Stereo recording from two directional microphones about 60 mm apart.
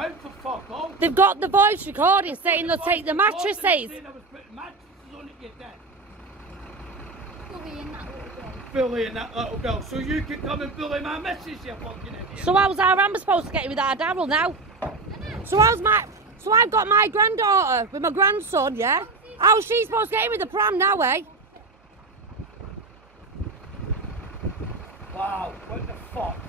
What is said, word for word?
They've got the voice recording saying they'll take the mattresses. Bullying that little girl. So you can come and bully my missus, you fucking idiot. So how's our Amber supposed to get in with our Daryl now? So how's my... So I've got my granddaughter with my grandson, yeah? How's she supposed to get in with the pram now, eh? Wow, what the fuck?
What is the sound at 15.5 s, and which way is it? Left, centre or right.
Speech, right.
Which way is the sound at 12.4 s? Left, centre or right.
Centre.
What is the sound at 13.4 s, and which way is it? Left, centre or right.
Speech, centre.